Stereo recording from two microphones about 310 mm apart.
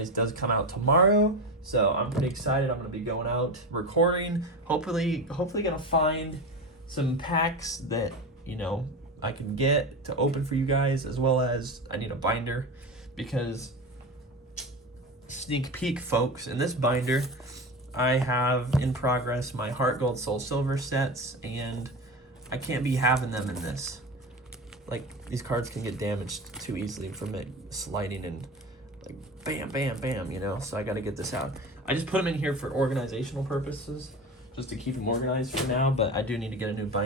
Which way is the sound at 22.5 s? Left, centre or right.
Centre.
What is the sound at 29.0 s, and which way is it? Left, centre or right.
Speech, centre.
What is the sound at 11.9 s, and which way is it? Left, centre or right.
Speech, centre.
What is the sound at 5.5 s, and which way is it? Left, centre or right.
Speech, centre.